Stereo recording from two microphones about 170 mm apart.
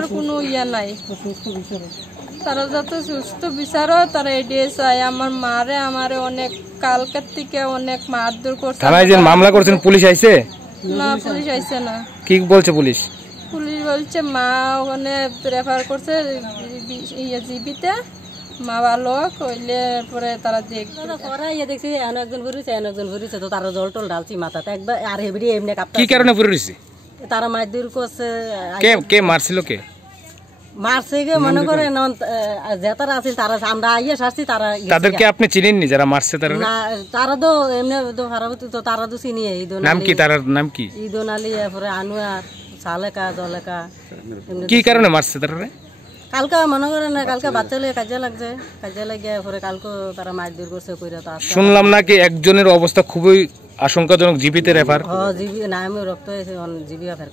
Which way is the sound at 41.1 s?
5° left (ahead or behind).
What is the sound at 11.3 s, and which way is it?
A woman's voice, centre (ahead or behind).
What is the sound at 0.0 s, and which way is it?
A woman's voice, centre (ahead or behind).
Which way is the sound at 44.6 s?
5° right (ahead or behind).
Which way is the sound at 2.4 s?
Centre (ahead or behind).